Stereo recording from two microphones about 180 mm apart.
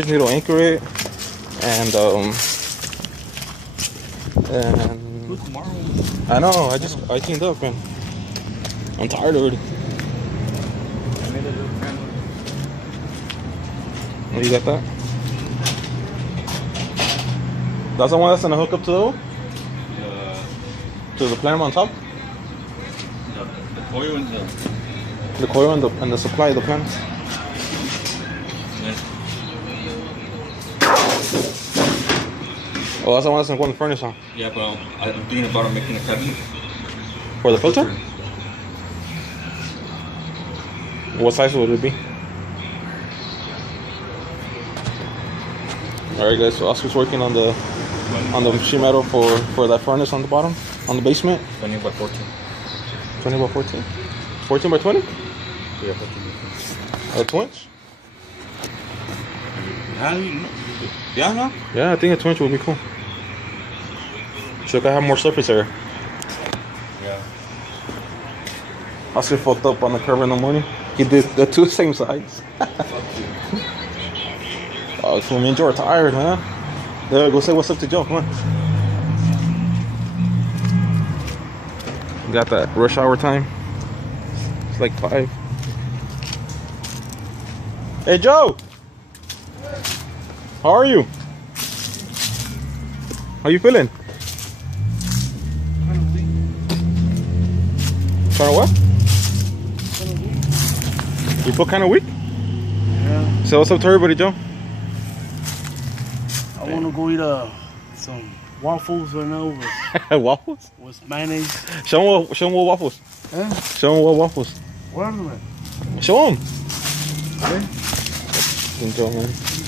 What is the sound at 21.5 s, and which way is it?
A man's voice, 25° right (ahead or behind).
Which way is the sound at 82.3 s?
10° right (ahead or behind).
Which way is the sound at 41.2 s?
10° right (ahead or behind).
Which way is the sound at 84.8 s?
10° right (ahead or behind).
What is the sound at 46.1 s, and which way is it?
Speech, 25° right (ahead or behind).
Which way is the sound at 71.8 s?
5° right (ahead or behind).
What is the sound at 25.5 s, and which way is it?
Speech, 15° right (ahead or behind).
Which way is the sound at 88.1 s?
10° right (ahead or behind).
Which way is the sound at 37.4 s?
10° right (ahead or behind).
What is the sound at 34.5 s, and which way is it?
Speech, 35° left (ahead or behind).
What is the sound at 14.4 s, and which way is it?
Speech, 15° right (ahead or behind).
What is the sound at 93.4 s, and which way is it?
Speech, 10° right (ahead or behind).